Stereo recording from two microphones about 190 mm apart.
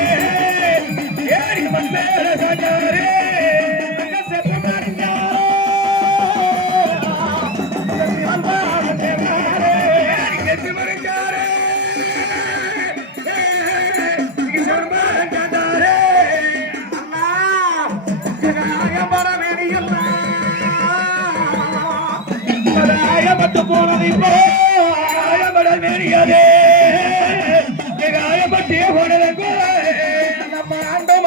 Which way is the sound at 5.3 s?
25° right (ahead or behind).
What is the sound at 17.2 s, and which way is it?
Cat, 70° right (ahead or behind).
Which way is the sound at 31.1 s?
55° right (ahead or behind).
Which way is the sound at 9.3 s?
45° right (ahead or behind).